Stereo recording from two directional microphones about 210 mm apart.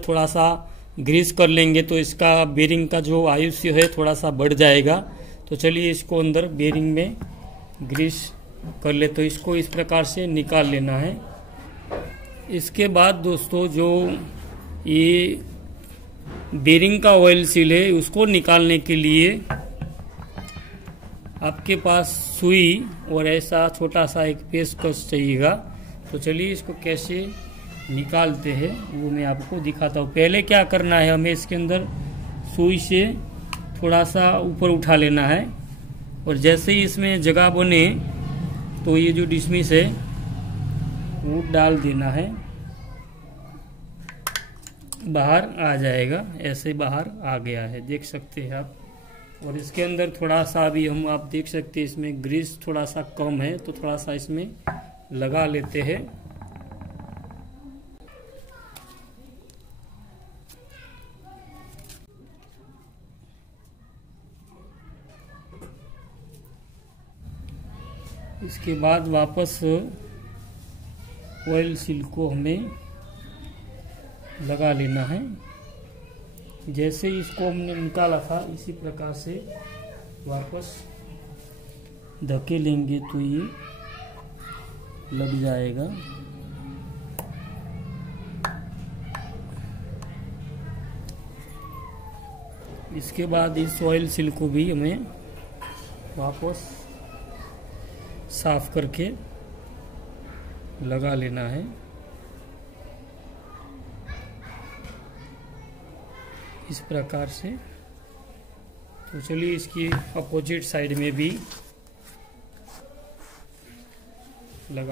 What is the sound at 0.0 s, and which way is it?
A man's voice, 30° right (ahead or behind).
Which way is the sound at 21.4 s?
45° right (ahead or behind).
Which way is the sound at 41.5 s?
50° right (ahead or behind).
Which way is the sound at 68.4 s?
50° right (ahead or behind).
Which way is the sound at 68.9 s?
45° right (ahead or behind).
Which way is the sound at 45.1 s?
45° right (ahead or behind).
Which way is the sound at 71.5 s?
50° right (ahead or behind).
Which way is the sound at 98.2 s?
45° right (ahead or behind).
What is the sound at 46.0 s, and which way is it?
A man's voice, 50° right (ahead or behind).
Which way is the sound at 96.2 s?
45° right (ahead or behind).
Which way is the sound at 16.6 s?
45° right (ahead or behind).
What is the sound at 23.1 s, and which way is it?
A man's voice, 40° right (ahead or behind).